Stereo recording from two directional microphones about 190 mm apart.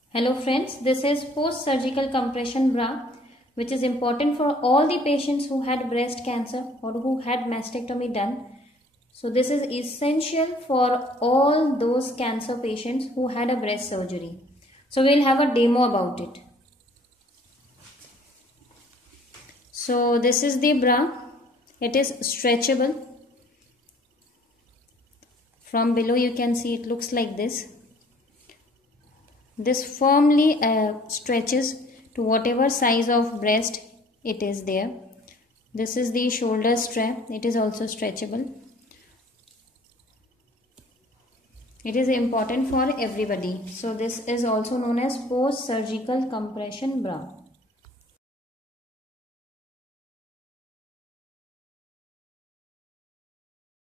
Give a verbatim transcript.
Hello friends, this is post-surgical compression bra, which is important for all the patients who had breast cancer or who had mastectomy done. So this is essential for all those cancer patients who had a breast surgery. So we'll have a demo about it. So this is the bra. It is stretchable. From below you can see it looks like this. This firmly uh, stretches to whatever size of breast it is there. This is the shoulder strap. It is also stretchable. It is important for everybody. So this is also known as post-surgical compression bra.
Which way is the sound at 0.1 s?
30° left (ahead or behind).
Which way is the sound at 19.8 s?
45° left (ahead or behind).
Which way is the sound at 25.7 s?
50° left (ahead or behind).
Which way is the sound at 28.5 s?
50° left (ahead or behind).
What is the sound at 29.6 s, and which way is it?
A woman's voice, 50° left (ahead or behind).